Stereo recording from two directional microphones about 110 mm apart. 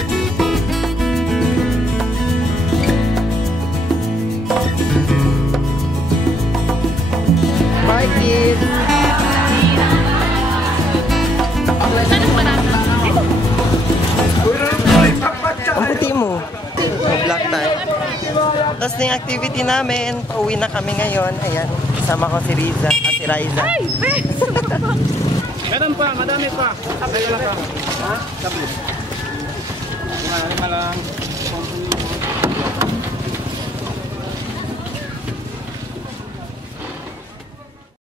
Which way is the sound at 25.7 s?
40° right (ahead or behind).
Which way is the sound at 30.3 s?
25° right (ahead or behind).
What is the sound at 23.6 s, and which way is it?
Speech, 10° right (ahead or behind).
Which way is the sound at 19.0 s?
10° left (ahead or behind).